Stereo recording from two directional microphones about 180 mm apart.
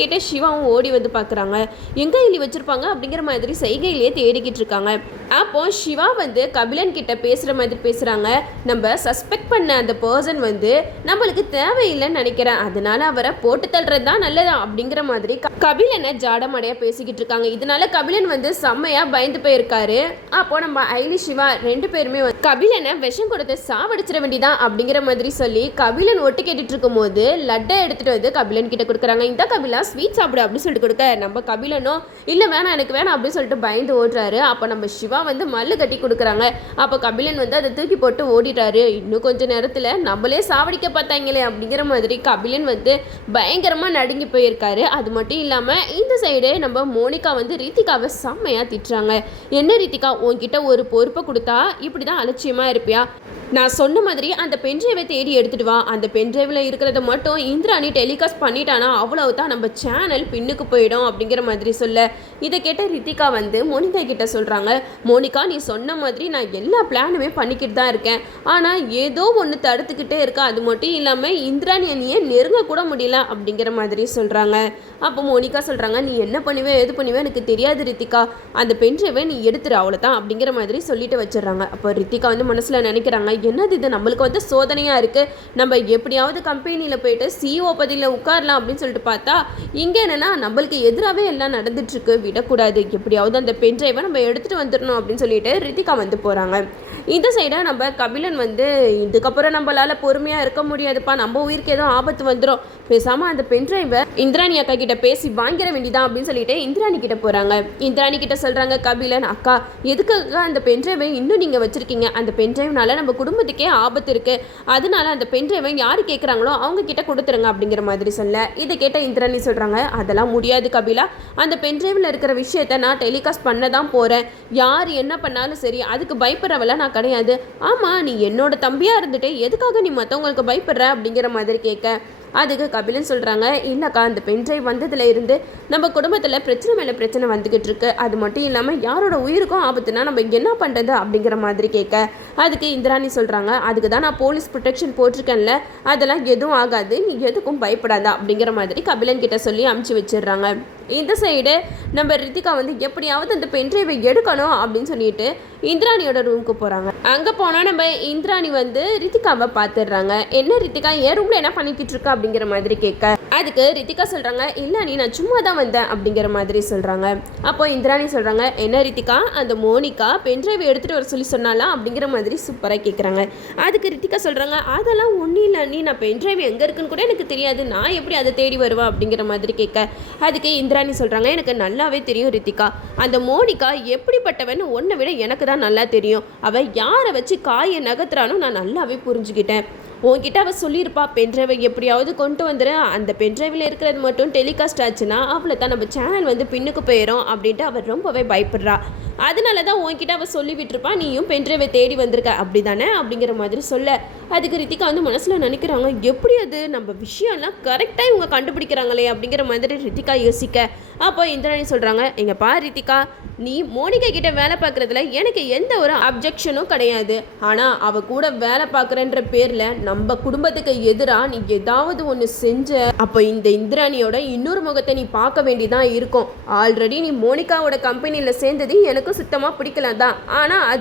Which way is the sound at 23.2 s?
25° left (ahead or behind).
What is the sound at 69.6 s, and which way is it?
A woman's voice, 20° left (ahead or behind).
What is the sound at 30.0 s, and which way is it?
A woman's voice, 35° left (ahead or behind).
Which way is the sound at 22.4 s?
35° left (ahead or behind).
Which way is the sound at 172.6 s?
30° left (ahead or behind).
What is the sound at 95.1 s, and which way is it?
A woman's voice, 5° left (ahead or behind).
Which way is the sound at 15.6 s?
30° left (ahead or behind).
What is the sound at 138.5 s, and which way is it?
A woman's voice, 15° left (ahead or behind).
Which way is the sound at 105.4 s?
15° left (ahead or behind).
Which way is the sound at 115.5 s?
25° left (ahead or behind).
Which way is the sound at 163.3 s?
30° left (ahead or behind).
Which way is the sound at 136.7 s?
10° left (ahead or behind).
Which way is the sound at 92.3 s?
30° left (ahead or behind).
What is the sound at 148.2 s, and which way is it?
A woman's voice, 25° left (ahead or behind).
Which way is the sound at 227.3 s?
15° left (ahead or behind).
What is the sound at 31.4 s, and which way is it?
A woman's voice, 25° left (ahead or behind).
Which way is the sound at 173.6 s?
40° left (ahead or behind).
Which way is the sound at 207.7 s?
40° left (ahead or behind).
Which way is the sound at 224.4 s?
25° left (ahead or behind).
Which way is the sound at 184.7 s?
40° left (ahead or behind).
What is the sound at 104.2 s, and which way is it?
A woman's voice, 30° left (ahead or behind).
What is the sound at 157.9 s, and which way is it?
A woman's voice, 25° left (ahead or behind).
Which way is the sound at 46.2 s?
25° left (ahead or behind).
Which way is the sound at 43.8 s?
10° left (ahead or behind).